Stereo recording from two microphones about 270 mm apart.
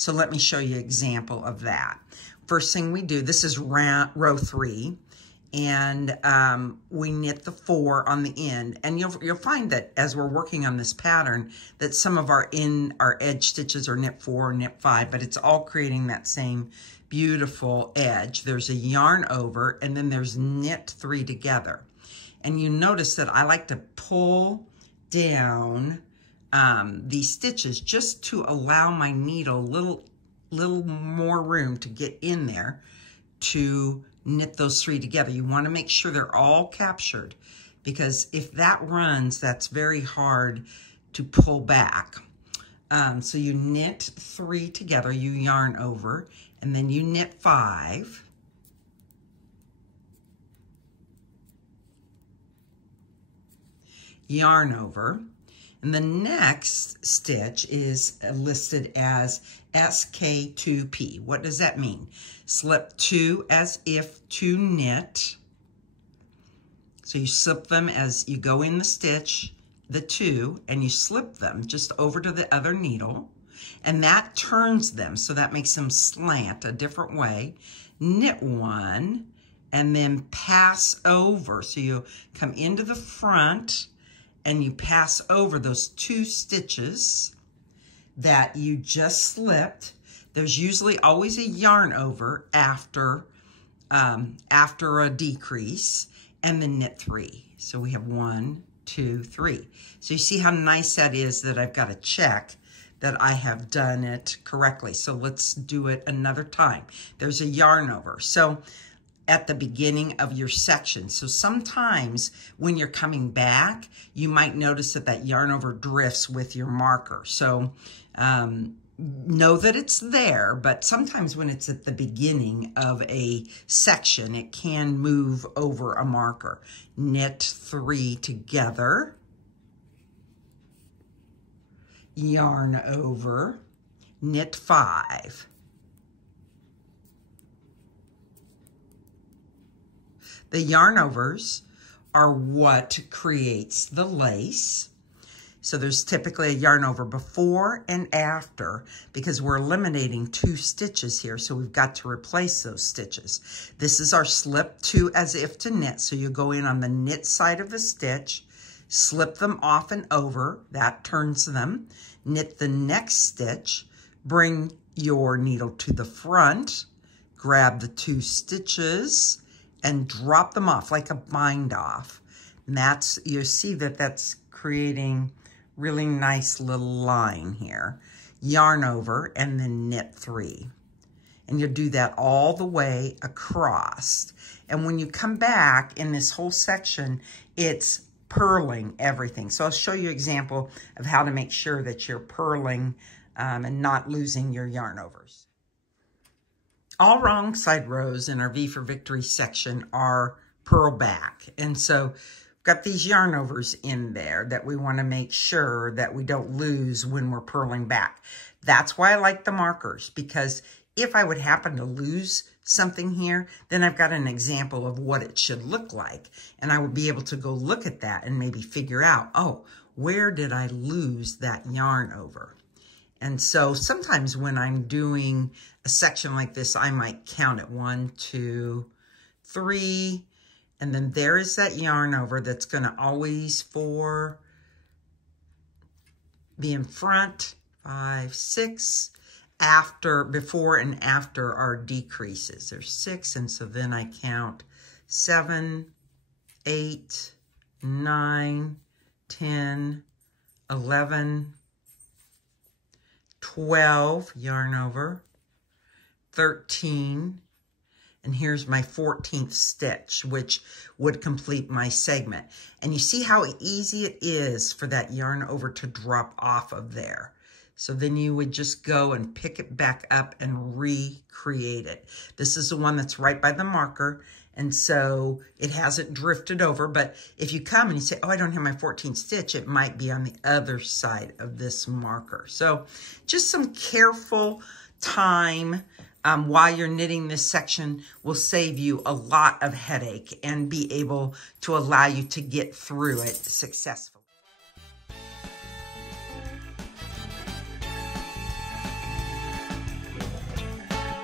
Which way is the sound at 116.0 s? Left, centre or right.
Centre.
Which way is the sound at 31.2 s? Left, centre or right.
Centre.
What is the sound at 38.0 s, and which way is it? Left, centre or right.
Speech, centre.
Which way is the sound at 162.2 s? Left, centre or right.
Centre.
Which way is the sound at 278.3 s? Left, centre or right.
Centre.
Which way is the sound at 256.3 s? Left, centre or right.
Centre.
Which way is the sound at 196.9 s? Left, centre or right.
Centre.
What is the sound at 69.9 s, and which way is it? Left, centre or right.
Speech, left.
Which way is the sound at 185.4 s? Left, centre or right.
Centre.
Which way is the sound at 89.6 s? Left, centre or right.
Left.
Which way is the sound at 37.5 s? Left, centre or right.
Centre.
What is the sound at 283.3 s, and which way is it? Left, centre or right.
Speech, centre.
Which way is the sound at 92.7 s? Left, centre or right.
Left.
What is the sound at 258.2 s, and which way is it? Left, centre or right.
Speech, centre.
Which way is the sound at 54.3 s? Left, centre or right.
Left.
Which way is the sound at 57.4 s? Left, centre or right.
Left.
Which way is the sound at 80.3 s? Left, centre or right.
Left.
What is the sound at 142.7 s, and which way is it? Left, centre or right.
Speech, left.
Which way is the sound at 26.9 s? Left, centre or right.
Left.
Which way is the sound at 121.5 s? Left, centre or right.
Left.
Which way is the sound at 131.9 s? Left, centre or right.
Left.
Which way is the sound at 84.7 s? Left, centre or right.
Left.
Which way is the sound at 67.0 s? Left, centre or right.
Left.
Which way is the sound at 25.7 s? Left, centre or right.
Left.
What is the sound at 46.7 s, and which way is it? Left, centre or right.
Speech, left.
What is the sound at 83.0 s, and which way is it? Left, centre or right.
Speech, left.